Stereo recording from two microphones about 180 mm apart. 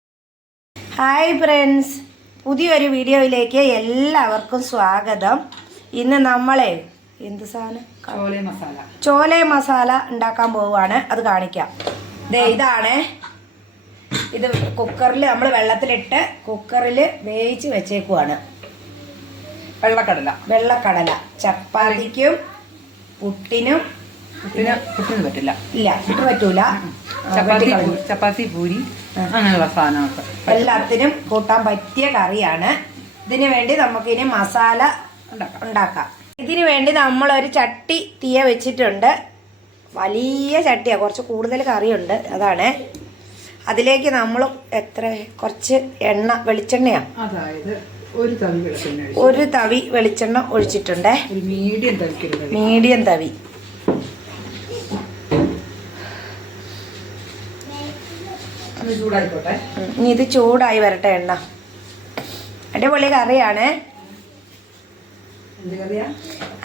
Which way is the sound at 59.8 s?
Centre (ahead or behind).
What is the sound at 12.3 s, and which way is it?
A woman's voice, 20° right (ahead or behind).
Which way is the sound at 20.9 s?
20° right (ahead or behind).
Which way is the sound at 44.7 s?
Centre (ahead or behind).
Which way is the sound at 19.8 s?
20° left (ahead or behind).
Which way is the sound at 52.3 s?
5° right (ahead or behind).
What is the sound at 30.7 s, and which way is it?
A woman's voice, 20° right (ahead or behind).